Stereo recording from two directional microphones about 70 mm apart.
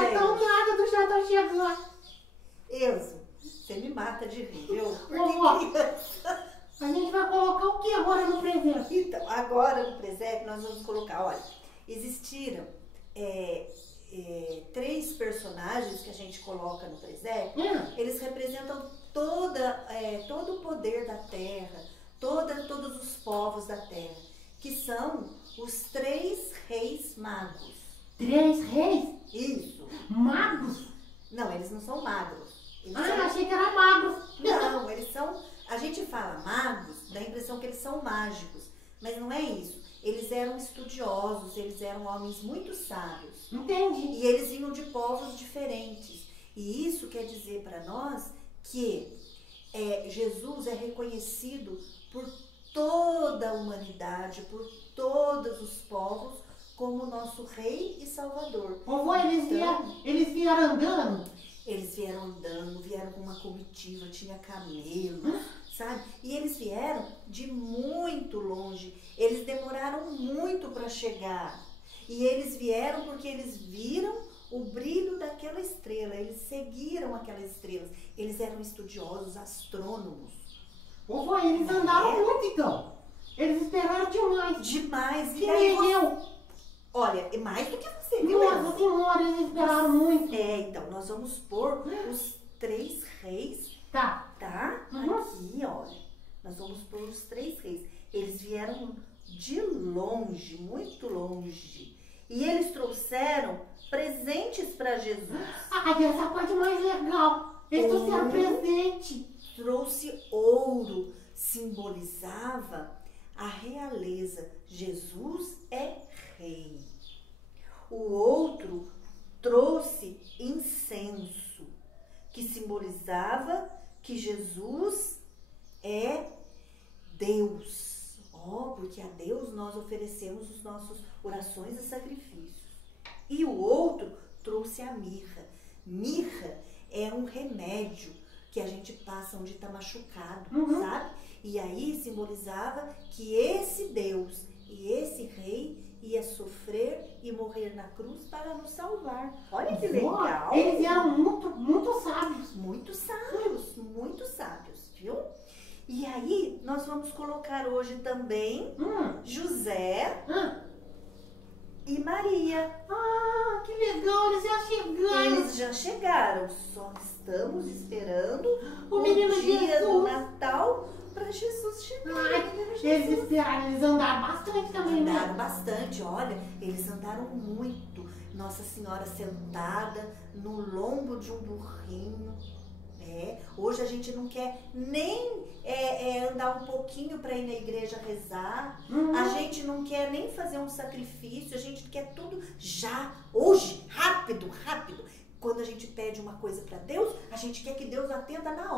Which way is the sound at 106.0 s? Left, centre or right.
Centre.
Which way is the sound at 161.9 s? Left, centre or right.
Centre.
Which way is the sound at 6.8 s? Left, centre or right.
Centre.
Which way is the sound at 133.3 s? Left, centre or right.
Centre.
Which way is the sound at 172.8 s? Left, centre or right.
Centre.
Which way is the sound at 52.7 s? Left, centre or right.
Centre.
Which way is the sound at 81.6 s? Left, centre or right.
Centre.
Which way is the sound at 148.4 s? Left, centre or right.
Centre.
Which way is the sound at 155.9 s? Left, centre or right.
Centre.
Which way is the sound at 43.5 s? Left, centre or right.
Centre.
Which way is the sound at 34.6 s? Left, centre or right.
Centre.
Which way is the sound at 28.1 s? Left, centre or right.
Centre.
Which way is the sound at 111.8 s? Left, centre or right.
Centre.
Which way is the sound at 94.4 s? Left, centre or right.
Centre.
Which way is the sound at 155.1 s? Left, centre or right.
Centre.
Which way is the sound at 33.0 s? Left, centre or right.
Centre.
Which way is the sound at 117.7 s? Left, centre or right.
Centre.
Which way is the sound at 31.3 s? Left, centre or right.
Centre.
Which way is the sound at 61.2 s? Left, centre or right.
Centre.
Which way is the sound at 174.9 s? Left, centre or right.
Centre.